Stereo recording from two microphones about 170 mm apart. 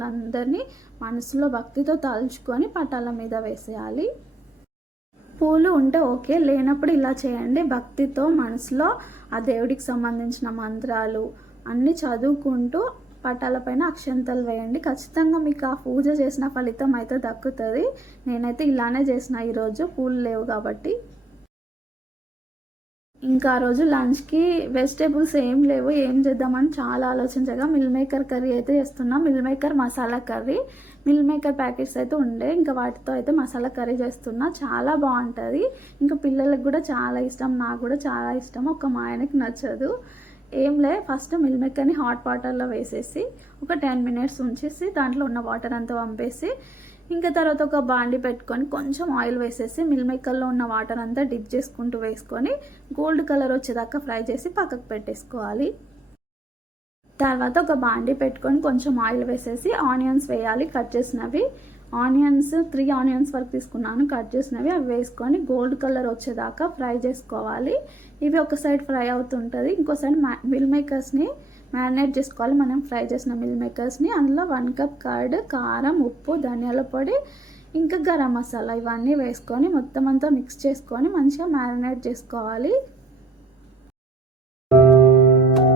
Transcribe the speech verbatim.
అందరినీ మనసులో భక్తితో తలుచుకొని పటాల మీద వేసేయాలి. పూలు ఉంటే ఓకే, లేనప్పుడు ఇలా చేయండి. భక్తితో మనసులో ఆ దేవుడికి సంబంధించిన మంత్రాలు అన్నీ చదువుకుంటూ పటాల పైన అక్షంతలు వేయండి. ఖచ్చితంగా మీకు ఆ పూజ చేసిన ఫలితం అయితే దక్కుతుంది. నేనైతే ఇలానే చేసిన, ఈరోజు పూలు లేవు కాబట్టి. ఇంకా ఆ రోజు లంచ్కి వెజిటేబుల్స్ ఏం లేవు, ఏం చేద్దామని చాలా ఆలోచించగా మిల్ మేకర్ కర్రీ అయితే చేస్తున్నాం. Meal maker masala curry, meal maker packets అయితే ఉండే, ఇంకా వాటితో అయితే మసాలా కర్రీ చేస్తున్నా. చాలా బాగుంటుంది. ఇంకా పిల్లలకు కూడా చాలా ఇష్టం, నాకు కూడా చాలా ఇష్టం. ఒక మా ఆయనకి నచ్చదు. ఏం లే, ఫస్ట్ మిల్ మేకర్ని హాట్ వాటర్లో వేసేసి ఒక టెన్ మినిట్స్ ఉంచేసి దాంట్లో ఉన్న వాటర్ అంతా పంపేసి ఇంకా తర్వాత ఒక బాండి పెట్టుకొని కొంచెం ఆయిల్ వేసేసి మిల్ మేకర్లో ఉన్న వాటర్ అంతా డిప్ చేసుకుంటూ వేసుకొని గోల్డ్ కలర్ వచ్చేదాకా ఫ్రై చేసి పక్కకు పెట్టేసుకోవాలి. తర్వాత ఒక బాండి పెట్టుకొని కొంచెం ఆయిల్ వేసేసి ఆనియన్స్ వేయాలి, కట్ చేసినవి. ఆనియన్స్ త్రీ ఆనియన్స్ వరకు తీసుకున్నాను కట్ చేసినవి. అవి వేసుకొని గోల్డ్ కలర్ వచ్చేదాకా ఫ్రై చేసుకోవాలి. ఇవి ఒక సైడ్ ఫ్రై అవుతుంటుంది, ఇంకో సైడ్ మిల్ మేకర్స్ని మ్యారినేట్ చేసుకోవాలి. మనం ఫ్రై చేసిన మిల్ మేకర్స్ని అందులో వన్ కప్ కర్డ్, కారం, ఉప్పు, ధనియాల పొడి, ఇంకా గరం మసాలా ఇవన్నీ వేసుకొని మొత్తం అంతా మిక్స్ చేసుకొని మంచిగా మ్యారినేట్ చేసుకోవాలి.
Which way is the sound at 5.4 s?
15° right (ahead or behind).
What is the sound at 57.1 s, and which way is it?
A woman's voice, 15° right (ahead or behind).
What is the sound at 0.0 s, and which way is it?
A woman's voice, 20° right (ahead or behind).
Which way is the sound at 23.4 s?
10° right (ahead or behind).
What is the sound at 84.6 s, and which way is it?
Music, centre (ahead or behind).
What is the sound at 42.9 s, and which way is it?
A woman's voice, 10° right (ahead or behind).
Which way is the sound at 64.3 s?
10° right (ahead or behind).